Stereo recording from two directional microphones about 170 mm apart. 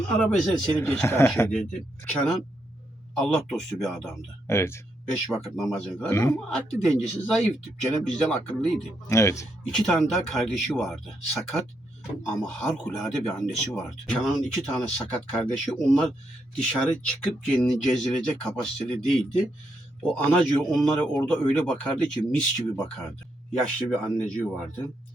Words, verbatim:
Arabeser seni geç karşıya dedi. Kenan Allah dostu bir adamdı. Evet. Beş vakit namazını kılardı ama aklı dengesi zayıftı. Gene bizden akıllıydı. Evet. İki tane daha kardeşi vardı. Sakat ama harikulade bir annesi vardı. Kenan'ın iki tane sakat kardeşi, onlar dışarı çıkıp kendini gezdirecek kapasitede değildi. O anacığı onlara orada öyle bakardı ki mis gibi bakardı. Yaşlı bir anneciği vardı.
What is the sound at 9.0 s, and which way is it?
Speech, 15° left (ahead or behind).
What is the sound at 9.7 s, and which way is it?
Speech, 5° left (ahead or behind).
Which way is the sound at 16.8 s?
5° left (ahead or behind).